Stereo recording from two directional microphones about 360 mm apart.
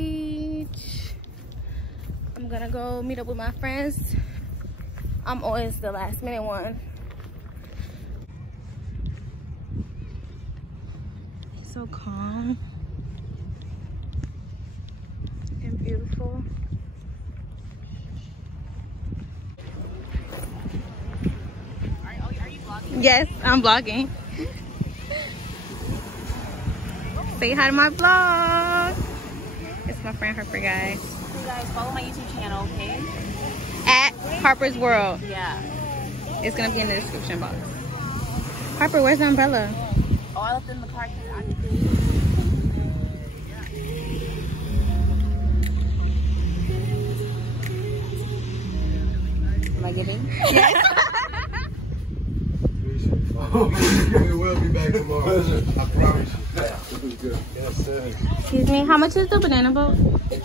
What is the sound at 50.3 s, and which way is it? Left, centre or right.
Snicker, right.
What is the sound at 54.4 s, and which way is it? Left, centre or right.
Music, right.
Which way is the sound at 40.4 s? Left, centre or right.
Centre.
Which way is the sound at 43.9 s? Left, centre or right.
Left.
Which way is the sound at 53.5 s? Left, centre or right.
Centre.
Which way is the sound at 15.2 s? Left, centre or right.
Centre.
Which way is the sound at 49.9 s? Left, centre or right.
Centre.